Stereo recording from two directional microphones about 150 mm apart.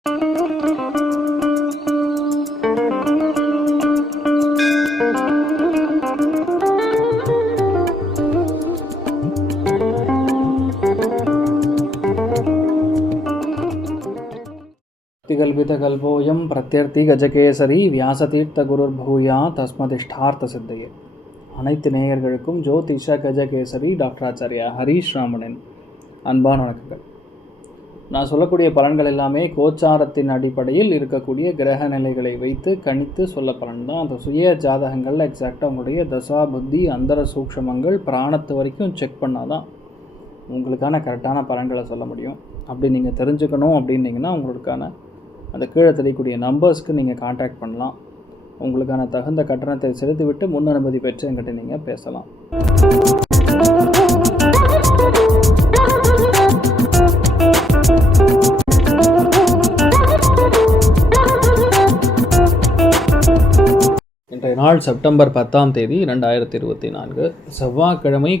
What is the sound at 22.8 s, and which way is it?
Speech, 25° left (ahead or behind).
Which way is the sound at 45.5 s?
25° left (ahead or behind).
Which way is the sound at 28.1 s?
25° left (ahead or behind).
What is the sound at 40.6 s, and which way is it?
Speech, 25° left (ahead or behind).